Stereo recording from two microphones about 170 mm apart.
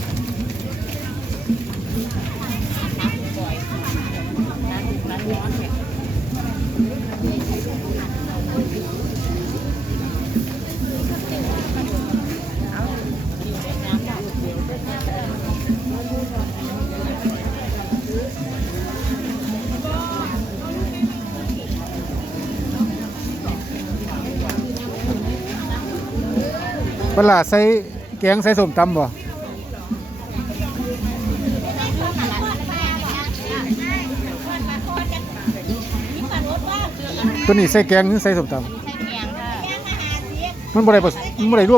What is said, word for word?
ปลาใส่แกงใส่ส้มตำบ่ตัวนี้ใส่แกงหรือใส่ส้มตำมันบ่ได้บ่มันบ่ได้รวม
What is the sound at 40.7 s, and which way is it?
Speech, 10° left (ahead or behind).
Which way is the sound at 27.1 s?
15° left (ahead or behind).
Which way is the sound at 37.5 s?
10° left (ahead or behind).